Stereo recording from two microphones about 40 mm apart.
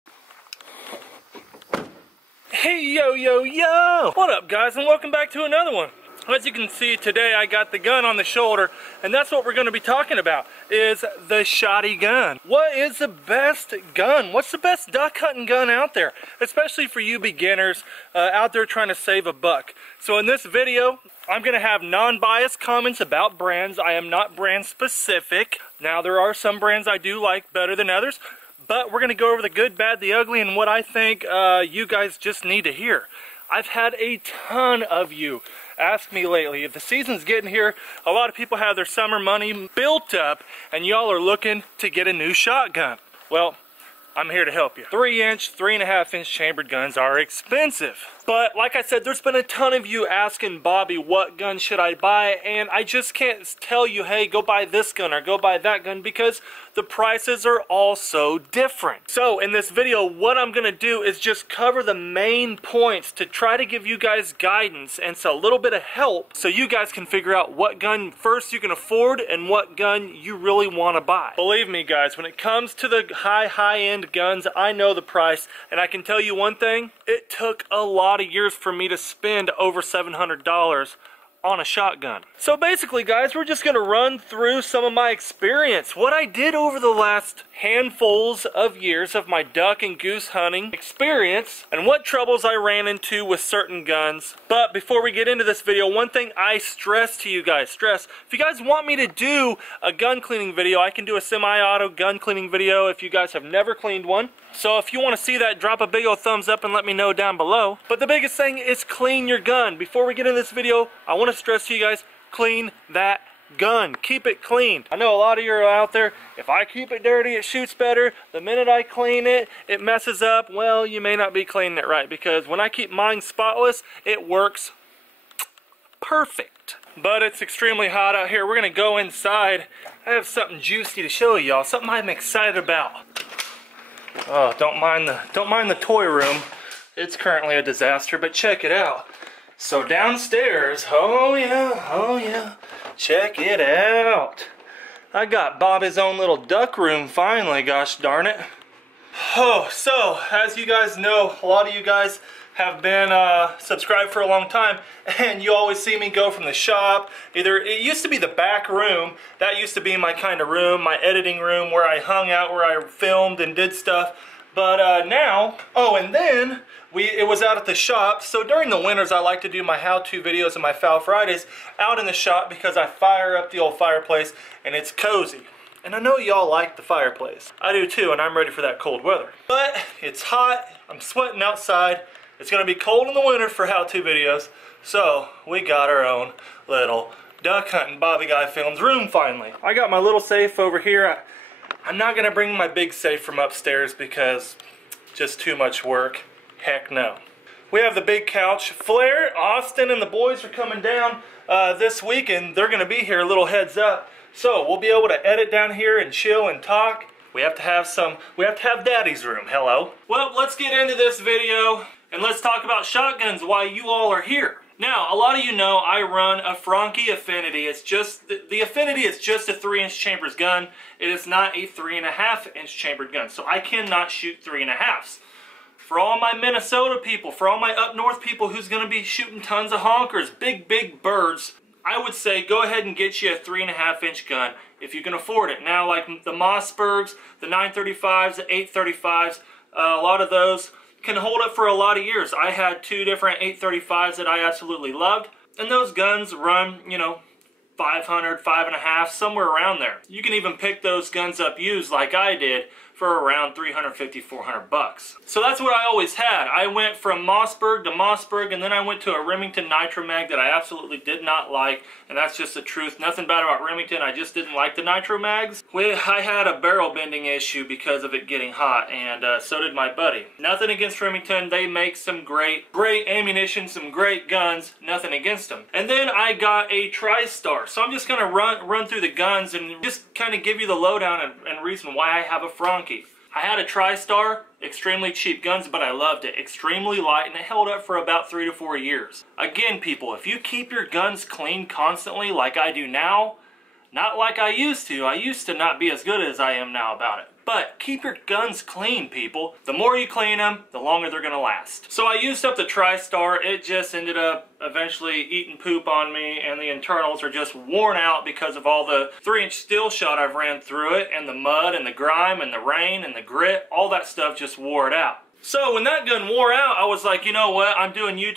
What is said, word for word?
Hey yo yo yo! What up guys, and welcome back to another one. As you can see today I got the gun on the shoulder, and that's what we're going to be talking about, is the shotgun. What is the best gun? What's the best duck hunting gun out there? Especially for you beginners uh, out there trying to save a buck. So in this video I'm going to have non-biased comments about brands. I am not brand specific. Now there are some brands I do like better than others, but we're going to go over the good, bad, the ugly, and what I think uh, you guys just need to hear. I've had a ton of you ask me lately, if the season's getting here, a lot of people have their summer money built up and y'all are looking to get a new shotgun. Well, I'm here to help you. Three inch, three and a half inch chambered guns are expensive. But like I said, there's been a ton of you asking Bobby, what gun should I buy? And I just can't tell you, hey, go buy this gun or go buy that gun, because the prices are all so different. So in this video, what I'm gonna do is just cover the main points to try to give you guys guidance and so a little bit of help so you guys can figure out what gun first you can afford and what gun you really wanna buy. Believe me guys, when it comes to the high, high end guns, I know the price, and I can tell you one thing, it took a lot of years for me to spend over seven hundred dollars on a shotgun. So basically guys, we're just gonna run through some of my experience, what I did over the last handfuls of years of my duck and goose hunting experience, and what troubles I ran into with certain guns. But before we get into this video, one thing I stress to you guys, stress, if you guys want me to do a gun cleaning video, I can do a semi-auto gun cleaning video if you guys have never cleaned one. So if you want to see that, drop a big old thumbs up and let me know down below. But the biggest thing is clean your gun. Before we get into this video, I want to stress to you guys, clean that gun. Keep it clean. I know a lot of you are out there, if I keep it dirty, it shoots better. The minute I clean it, it messes up. Well, you may not be cleaning it right, because when I keep mine spotless, it works perfect. But it's extremely hot out here. We're going to go inside. I have something juicy to show y'all, something I'm excited about. Oh, don't mind the don't mind the toy room. It's currently a disaster, but check it out. So downstairs, oh yeah, oh yeah, check it out. I got Bobby's own little duck room finally, gosh darn it. Oh, so as you guys know, a lot of you guys have been uh, subscribed for a long time, and you always see me go from the shop. Either it used to be the back room, that used to be my kind of room, my editing room where I hung out, where I filmed and did stuff. But uh, now, oh, and then we it was out at the shop. So during the winters, I like to do my how-to videos and my Foul Fridays out in the shop, because I fire up the old fireplace and it's cozy. And I know y'all like the fireplace. I do too, and I'm ready for that cold weather. But it's hot, I'm sweating outside. It's gonna be cold in the winter for how-to videos. So we got our own little duck hunting Bobby Guy Films room finally. I got my little safe over here. I, I'm not gonna bring my big safe from upstairs because just too much work. Heck no. We have the big couch. Flair, Austin, and the boys are coming down uh, this week, and they're gonna be here, a little heads up. So we'll be able to edit down here and chill and talk. We have to have some, we have to have daddy's room, hello. Well, let's get into this video and let's talk about shotguns while you all are here. Now, a lot of you know I run a Franchi Affinity. It's just, the, the Affinity is just a three inch chambers gun. It is not a three and a half inch chambered gun. So I cannot shoot three and a halves. For all my Minnesota people, for all my up north people who's gonna be shooting tons of honkers, big, big birds, I would say go ahead and get you a three and a half inch gun if you can afford it. Now, like the Mossbergs, the nine thirty-fives, the eight thirty-fives, uh, a lot of those can hold up for a lot of years. I had two different eight thirty-fives that I absolutely loved, and those guns run, you know, five hundred, five and a half, somewhere around there. You can even pick those guns up used like I did for around three hundred fifty, four hundred bucks. So that's what I always had. I went from Mossberg to Mossberg, and then I went to a Remington Nitro Mag that I absolutely did not like, and that's just the truth. Nothing bad about Remington, I just didn't like the Nitro Mags. I had a barrel bending issue because of it getting hot, and uh, so did my buddy. Nothing against Remington, they make some great, great ammunition, some great guns, nothing against them. And then I got a TriStar, so I'm just gonna run, run through the guns and just kind of give you the lowdown and, and reason why I have a Franchi. I had a TriStar, extremely cheap guns, but I loved it. Extremely light, and it held up for about three to four years. Again, people, if you keep your guns clean constantly like I do now, not like I used to. I used to not be as good as I am now about it. But keep your guns clean, people. The more you clean them, the longer they're gonna last. So I used up the TriStar. It just ended up eventually eating poop on me, and the internals are just worn out because of all the three inch steel shot I've ran through it, and the mud and the grime and the rain and the grit. All that stuff just wore it out. So when that gun wore out, I was like, you know what, I'm doing YouTube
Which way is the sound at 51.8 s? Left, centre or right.
Centre.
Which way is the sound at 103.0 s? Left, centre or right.
Left.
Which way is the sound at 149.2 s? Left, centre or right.
Centre.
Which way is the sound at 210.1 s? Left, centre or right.
Centre.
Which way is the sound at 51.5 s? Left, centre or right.
Left.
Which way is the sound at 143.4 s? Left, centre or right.
Centre.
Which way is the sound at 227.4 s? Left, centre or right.
Centre.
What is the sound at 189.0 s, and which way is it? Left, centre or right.
Speech, right.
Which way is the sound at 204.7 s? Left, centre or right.
Centre.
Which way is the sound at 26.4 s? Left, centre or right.
Left.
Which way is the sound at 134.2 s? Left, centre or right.
Left.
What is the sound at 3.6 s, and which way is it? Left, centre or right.
Speech, centre.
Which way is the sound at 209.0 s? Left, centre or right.
Centre.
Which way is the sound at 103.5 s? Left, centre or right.
Centre.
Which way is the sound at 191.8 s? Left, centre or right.
Centre.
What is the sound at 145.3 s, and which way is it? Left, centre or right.
Speech, centre.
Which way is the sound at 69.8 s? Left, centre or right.
Left.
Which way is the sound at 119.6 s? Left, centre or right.
Centre.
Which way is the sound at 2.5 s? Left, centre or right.
Centre.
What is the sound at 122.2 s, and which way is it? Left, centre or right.
Mantra, left.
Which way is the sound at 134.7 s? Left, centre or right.
Left.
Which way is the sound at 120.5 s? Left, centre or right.
Left.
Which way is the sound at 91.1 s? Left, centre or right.
Centre.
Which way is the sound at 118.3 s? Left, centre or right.
Left.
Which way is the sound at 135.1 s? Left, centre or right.
Left.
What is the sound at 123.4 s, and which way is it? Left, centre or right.
Speech, centre.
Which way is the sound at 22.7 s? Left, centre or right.
Centre.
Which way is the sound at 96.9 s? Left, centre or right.
Centre.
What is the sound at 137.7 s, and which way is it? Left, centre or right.
Speech, left.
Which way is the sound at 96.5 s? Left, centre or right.
Centre.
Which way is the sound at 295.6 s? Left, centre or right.
Left.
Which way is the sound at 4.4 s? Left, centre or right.
Centre.